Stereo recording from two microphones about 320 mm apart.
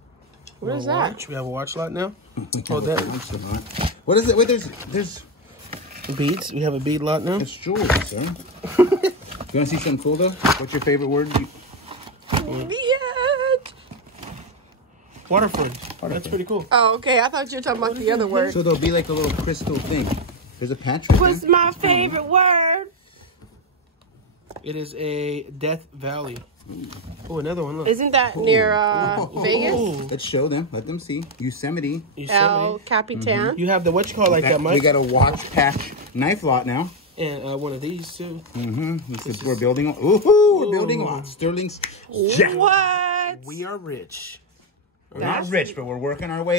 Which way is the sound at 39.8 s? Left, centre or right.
Centre.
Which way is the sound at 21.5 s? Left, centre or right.
Right.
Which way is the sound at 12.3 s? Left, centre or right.
Centre.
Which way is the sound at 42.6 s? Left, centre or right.
Right.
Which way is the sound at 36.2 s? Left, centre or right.
Centre.